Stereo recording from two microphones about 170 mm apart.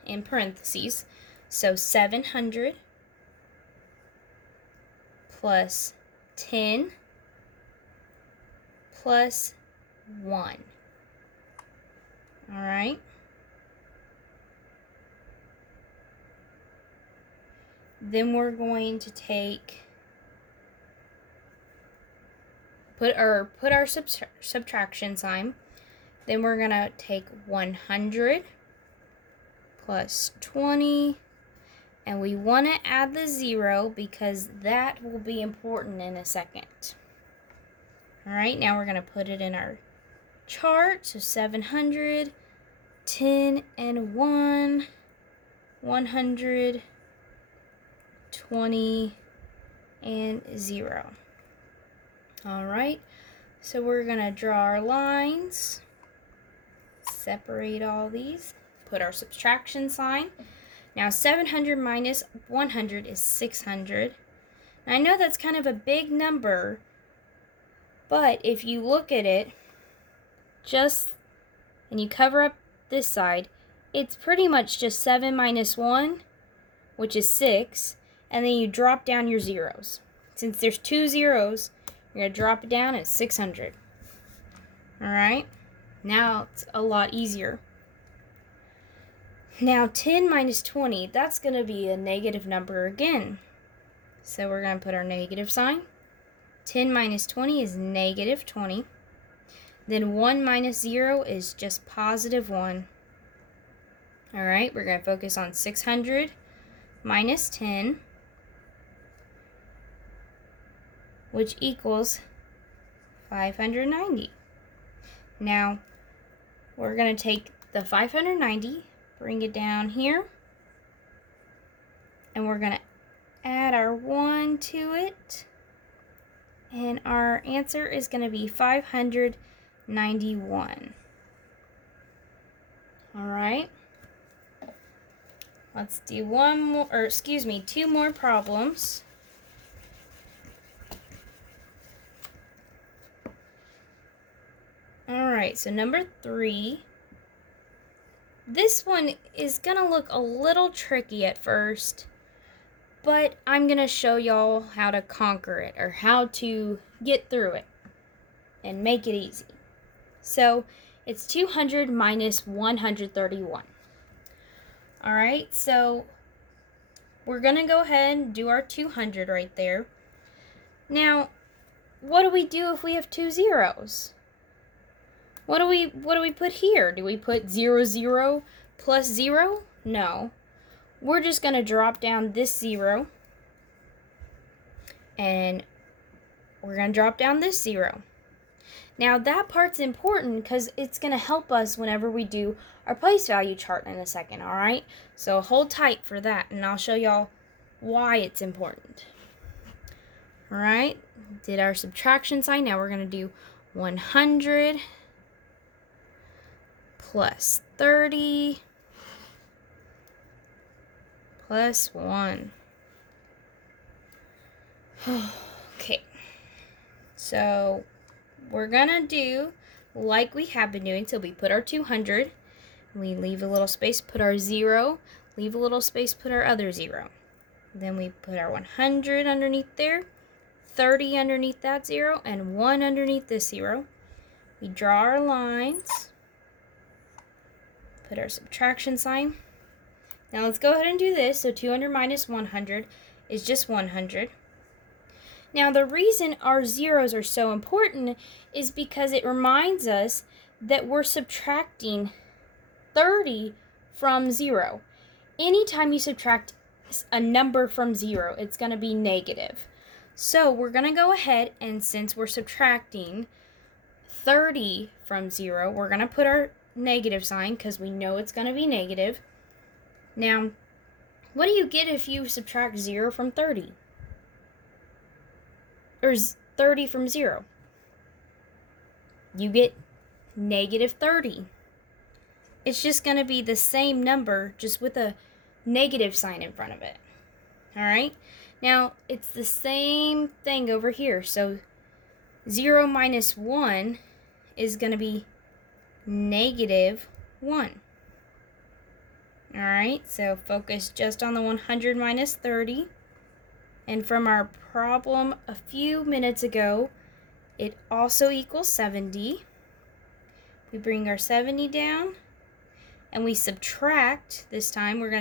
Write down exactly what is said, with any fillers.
in parentheses. So seven hundred plus ten plus one. All right. Then we're going to take, put our, put our subtra- subtraction sign. Then we're going to take one hundred plus twenty. And we want to add the zero because that will be important in a second. All right, now we're going to put it in our chart. So seven hundred, ten and one, one hundred, twenty and zero. All right, so we're going to draw our lines, separate all these, put our subtraction sign. Now seven hundred minus one hundred is six hundred. Now, I know that's kind of a big number, but if you look at it, just, and you cover up this side, it's pretty much just seven minus one, which is six, and then you drop down your zeros. Since there's two zeros, you're going to drop it down at six hundred. Alright, now it's a lot easier. Now ten minus twenty, that's going to be a negative number again. So we're going to put our negative sign. ten minus twenty is negative twenty. Then one minus zero is just positive one. Alright, we're going to focus on six hundred minus ten, which equals five hundred ninety. Now, we're going to take the five hundred ninety, bring it down here, and we're going to add our one to it, and our answer is going to be five hundred ninety-one. All right, let's do one more, or excuse me, two more problems. All right, so number three. This one is going to look a little tricky at first, but I'm going to show y'all how to conquer it, or how to get through it and make it easy. So it's two hundred minus one hundred thirty-one. All right, so we're going to go ahead and do our two hundred right there. Now, what do we do if we have two zeros? What do we, what do we put here? Do we put zero, zero plus zero? No. We're just going to drop down this zero. And we're going to drop down this zero. Now that part's important because it's going to help us whenever we do our place value chart in a second, alright? So hold tight for that and I'll show y'all why it's important. Alright, did our subtraction sign. Now we're going to do one hundred plus thirty plus one. Okay, so we're going to do like we have been doing. So we put our two hundred, we leave a little space, put our zero, leave a little space, put our other zero. Then we put our one hundred underneath there, thirty underneath that zero, and one underneath this zero. We draw our lines, put our subtraction sign. Now let's go ahead and do this. So two hundred minus one hundred is just one hundred. Now the reason our zeros are so important is because it reminds us that we're subtracting thirty from zero. Anytime you subtract a number from zero, it's going to be negative. So we're going to go ahead, and since we're subtracting thirty from zero, we're going to put our negative sign because we know it's going to be negative. Now, what do you get if you subtract zero from thirty? Or thirty from zero? You get negative thirty. It's just going to be the same number, just with a negative sign in front of it. Alright? Now, it's the same thing over here. So, zero minus one is going to be negative one. Alright, so focus just on the one hundred minus thirty. And from our problem a few minutes ago, it also equals seventy. We bring our seventy down, and we subtract, this time we're going to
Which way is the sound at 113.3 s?
50° left (ahead or behind).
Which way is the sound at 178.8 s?
60° left (ahead or behind).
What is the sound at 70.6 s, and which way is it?
A woman's voice, 30° left (ahead or behind).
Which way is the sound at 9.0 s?
60° left (ahead or behind).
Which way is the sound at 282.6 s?
60° left (ahead or behind).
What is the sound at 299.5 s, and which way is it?
Speech, 60° left (ahead or behind).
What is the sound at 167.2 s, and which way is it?
Speech, 90° left.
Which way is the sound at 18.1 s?
65° left (ahead or behind).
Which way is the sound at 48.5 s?
65° left (ahead or behind).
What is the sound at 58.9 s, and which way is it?
A woman's voice, 50° left (ahead or behind).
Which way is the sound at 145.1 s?
65° left (ahead or behind).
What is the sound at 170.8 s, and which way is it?
A woman's voice, 80° left.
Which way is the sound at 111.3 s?
55° left (ahead or behind).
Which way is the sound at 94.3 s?
55° left (ahead or behind).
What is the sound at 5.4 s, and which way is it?
Speech, 65° left (ahead or behind).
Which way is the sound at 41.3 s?
80° left.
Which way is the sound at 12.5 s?
55° left (ahead or behind).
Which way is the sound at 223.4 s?
60° left (ahead or behind).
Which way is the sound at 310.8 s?
65° left (ahead or behind).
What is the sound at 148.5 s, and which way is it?
A woman's voice, 90° left.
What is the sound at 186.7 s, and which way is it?
Speech, 60° left (ahead or behind).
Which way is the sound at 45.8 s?
70° left (ahead or behind).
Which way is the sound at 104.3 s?
50° left (ahead or behind).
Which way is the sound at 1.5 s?
65° left (ahead or behind).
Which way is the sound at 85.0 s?
50° left (ahead or behind).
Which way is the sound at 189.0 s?
55° left (ahead or behind).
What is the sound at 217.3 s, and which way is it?
A woman's voice, 70° left (ahead or behind).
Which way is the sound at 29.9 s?
50° left (ahead or behind).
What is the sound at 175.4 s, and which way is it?
A woman's voice, 30° left (ahead or behind).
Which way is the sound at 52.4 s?
60° left (ahead or behind).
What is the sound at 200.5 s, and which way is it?
A woman's voice, 65° left (ahead or behind).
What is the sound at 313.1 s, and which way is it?
Speech, 55° left (ahead or behind).